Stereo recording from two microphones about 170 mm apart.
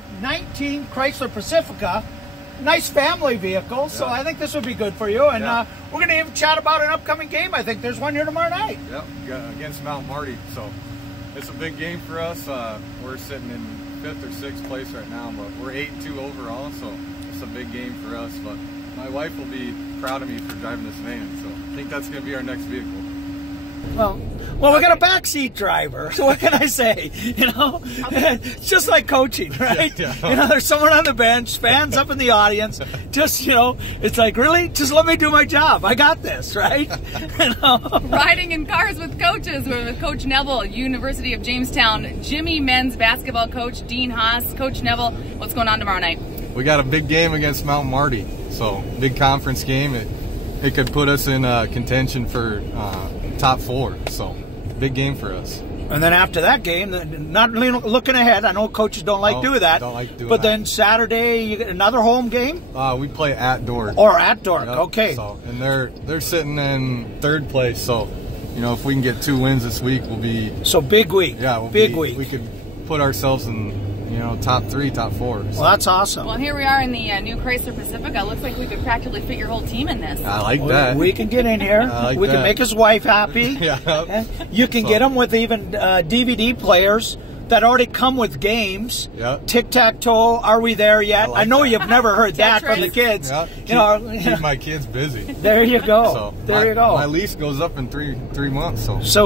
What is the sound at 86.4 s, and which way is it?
Speech, 35° left (ahead or behind).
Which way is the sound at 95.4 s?
30° left (ahead or behind).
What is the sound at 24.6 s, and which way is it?
Speech, 20° left (ahead or behind).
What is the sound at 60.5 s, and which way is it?
Speech, 20° left (ahead or behind).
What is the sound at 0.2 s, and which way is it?
Speech, 5° left (ahead or behind).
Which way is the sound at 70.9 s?
30° left (ahead or behind).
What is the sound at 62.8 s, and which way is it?
Speech, 30° right (ahead or behind).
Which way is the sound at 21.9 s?
Centre (ahead or behind).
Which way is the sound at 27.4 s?
35° left (ahead or behind).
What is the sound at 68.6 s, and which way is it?
Speech, 25° right (ahead or behind).